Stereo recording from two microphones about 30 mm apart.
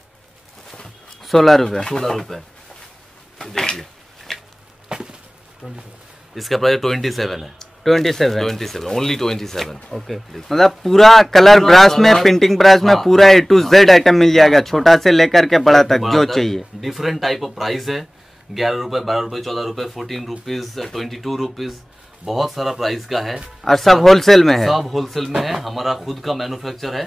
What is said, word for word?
सोलह रुपये सोलह रुपये देखिए इसका प्राइस ट्वेंटी सेवन है twenty seven twenty seven only twenty seven okay मतलब पूरा कलर ब्रश में प्रिंटिंग ब्रश में पूरा ए टू जेड आइटम मिल जाएगा छोटा से लेकर के बड़ा तक जो चाहिए। डिफरेंट टाइप ऑफ प्राइस है ग्यारह रुपए बारह रुपए चौदह रुपए fourteen rupees twenty two rupees बहुत सारा प्राइस का है और सब होलसेल में है सब होलसेल में है हमारा खुद का मैन्युफैक्चर है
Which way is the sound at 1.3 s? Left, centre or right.
Centre.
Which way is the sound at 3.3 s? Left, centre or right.
Centre.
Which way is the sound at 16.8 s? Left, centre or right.
Centre.